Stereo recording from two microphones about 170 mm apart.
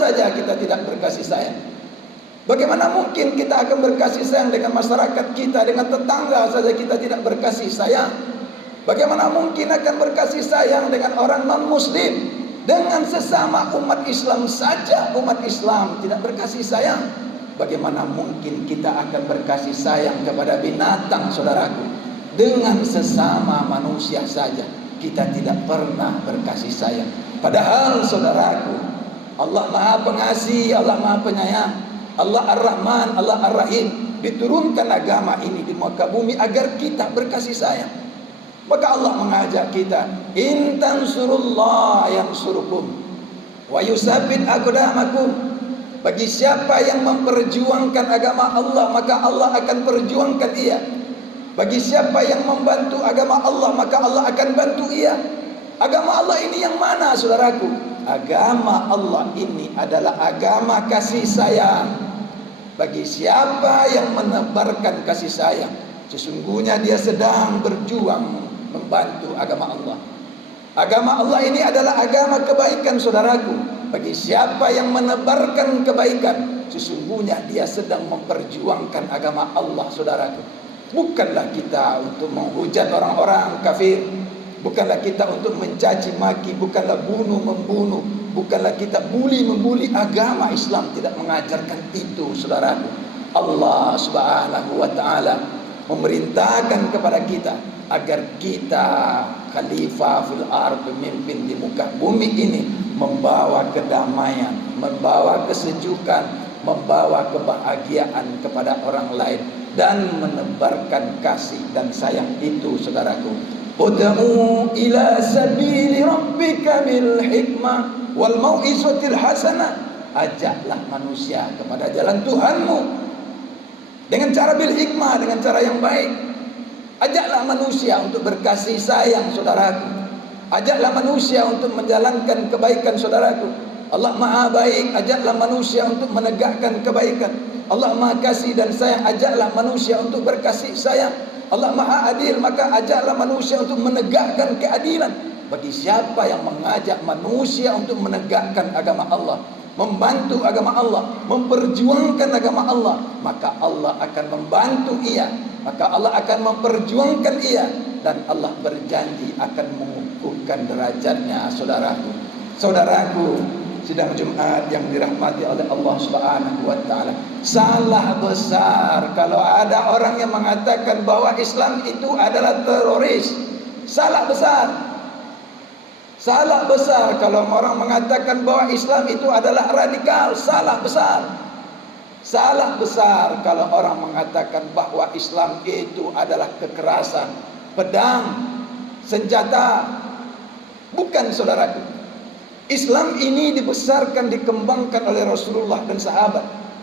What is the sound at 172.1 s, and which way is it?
A man's voice, 40° right (ahead or behind).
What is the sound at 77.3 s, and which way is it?
A man's voice, 35° right (ahead or behind).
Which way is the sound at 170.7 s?
40° right (ahead or behind).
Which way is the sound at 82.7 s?
35° right (ahead or behind).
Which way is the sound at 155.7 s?
45° right (ahead or behind).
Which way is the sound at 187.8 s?
40° right (ahead or behind).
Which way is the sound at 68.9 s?
45° right (ahead or behind).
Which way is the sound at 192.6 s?
40° right (ahead or behind).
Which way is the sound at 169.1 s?
40° right (ahead or behind).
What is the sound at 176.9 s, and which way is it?
A man's voice, 45° right (ahead or behind).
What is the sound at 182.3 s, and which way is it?
A man's voice, 40° right (ahead or behind).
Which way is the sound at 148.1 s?
35° right (ahead or behind).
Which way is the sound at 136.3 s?
35° right (ahead or behind).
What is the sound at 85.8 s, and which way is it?
A man's voice, 40° right (ahead or behind).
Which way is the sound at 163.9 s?
50° right (ahead or behind).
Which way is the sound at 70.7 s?
40° right (ahead or behind).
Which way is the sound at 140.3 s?
35° right (ahead or behind).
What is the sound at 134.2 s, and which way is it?
A man's voice, 50° right (ahead or behind).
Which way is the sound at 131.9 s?
35° right (ahead or behind).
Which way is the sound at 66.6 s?
35° right (ahead or behind).